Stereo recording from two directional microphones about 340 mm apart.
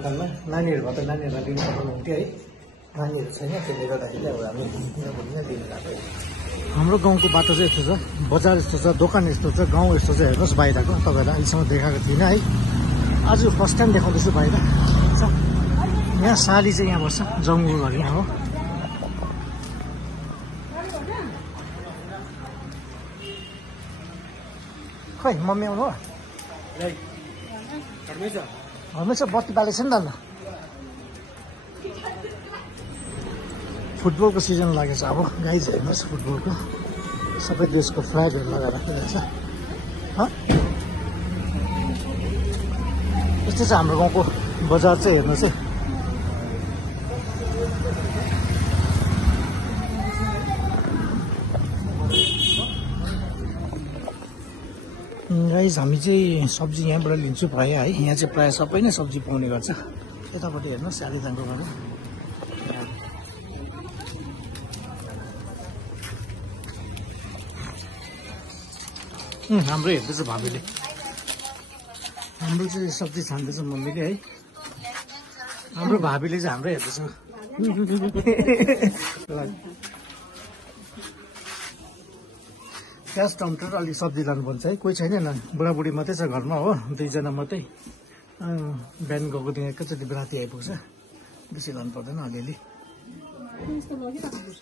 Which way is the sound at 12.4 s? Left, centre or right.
Centre.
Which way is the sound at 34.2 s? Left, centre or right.
Centre.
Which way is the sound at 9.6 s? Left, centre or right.
Centre.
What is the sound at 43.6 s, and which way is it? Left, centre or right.
Speech, centre.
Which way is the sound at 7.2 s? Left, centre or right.
Left.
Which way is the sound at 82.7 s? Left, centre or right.
Centre.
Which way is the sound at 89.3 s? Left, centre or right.
Centre.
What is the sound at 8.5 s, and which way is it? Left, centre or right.
Speech, left.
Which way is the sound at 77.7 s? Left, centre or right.
Left.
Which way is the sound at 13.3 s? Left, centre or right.
Centre.